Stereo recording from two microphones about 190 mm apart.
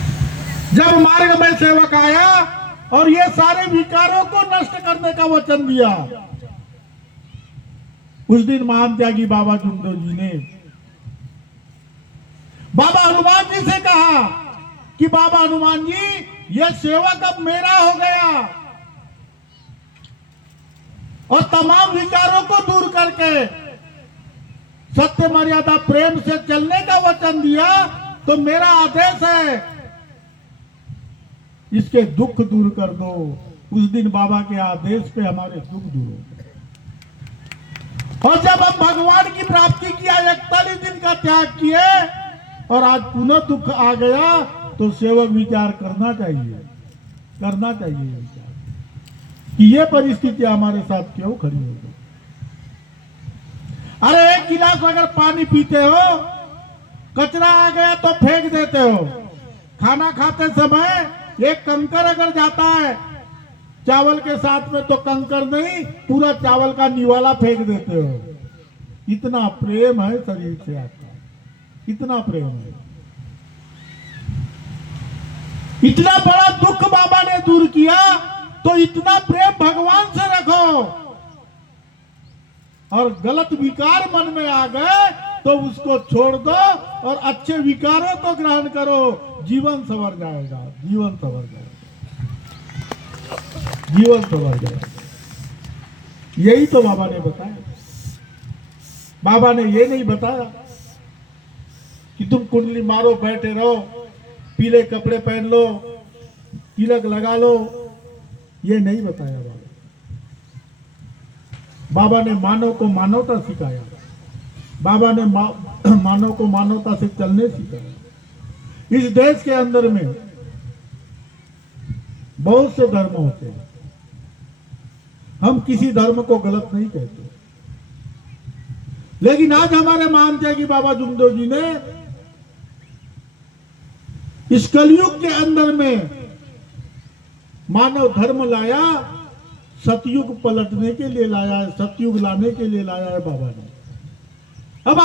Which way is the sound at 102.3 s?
55° right (ahead or behind).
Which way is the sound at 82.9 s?
60° right (ahead or behind).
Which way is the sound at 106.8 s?
50° right (ahead or behind).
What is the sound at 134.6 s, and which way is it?
A man's voice, 60° right (ahead or behind).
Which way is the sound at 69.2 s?
60° right (ahead or behind).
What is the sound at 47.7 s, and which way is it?
A man's voice, 40° right (ahead or behind).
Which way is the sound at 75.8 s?
60° right (ahead or behind).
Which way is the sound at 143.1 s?
60° right (ahead or behind).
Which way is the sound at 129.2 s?
60° right (ahead or behind).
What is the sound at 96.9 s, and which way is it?
A man's voice, 50° right (ahead or behind).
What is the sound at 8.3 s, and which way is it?
A man's voice, 55° right (ahead or behind).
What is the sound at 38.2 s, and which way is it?
A man's voice, 60° right (ahead or behind).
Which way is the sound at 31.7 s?
60° right (ahead or behind).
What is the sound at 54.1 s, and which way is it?
A man's voice, 60° right (ahead or behind).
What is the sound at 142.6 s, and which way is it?
A man's voice, 40° right (ahead or behind).